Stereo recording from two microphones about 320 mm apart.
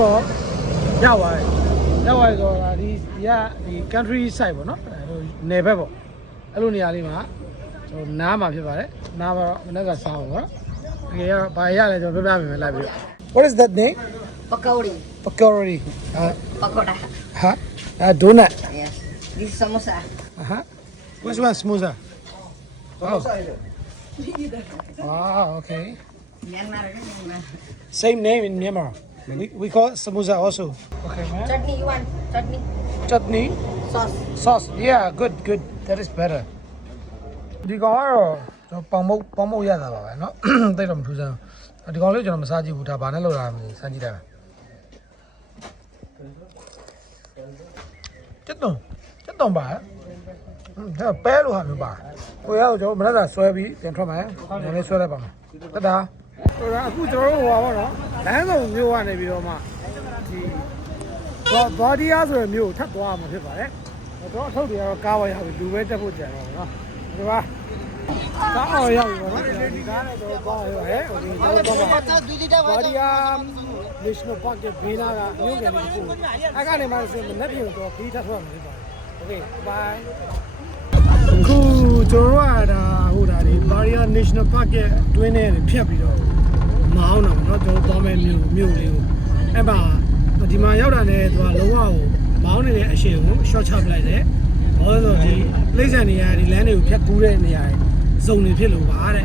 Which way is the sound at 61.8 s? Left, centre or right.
Centre.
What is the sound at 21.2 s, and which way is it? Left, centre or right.
Speech, centre.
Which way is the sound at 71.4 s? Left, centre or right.
Right.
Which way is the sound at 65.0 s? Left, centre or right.
Centre.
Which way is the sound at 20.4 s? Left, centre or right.
Centre.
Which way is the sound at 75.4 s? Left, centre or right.
Right.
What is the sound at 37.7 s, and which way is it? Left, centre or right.
A man's voice, centre.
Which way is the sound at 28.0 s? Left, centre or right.
Centre.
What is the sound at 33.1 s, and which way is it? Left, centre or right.
A man's voice, centre.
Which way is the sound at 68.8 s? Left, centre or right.
Centre.